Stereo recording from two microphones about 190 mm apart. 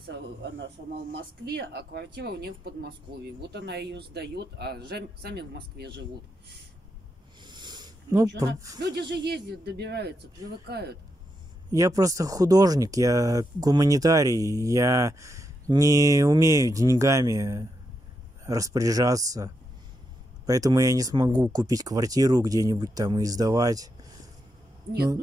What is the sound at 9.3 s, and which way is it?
Speech, 60° right (ahead or behind).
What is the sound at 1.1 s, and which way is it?
Speech, 55° right (ahead or behind).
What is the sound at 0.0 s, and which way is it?
Speech, 65° right (ahead or behind).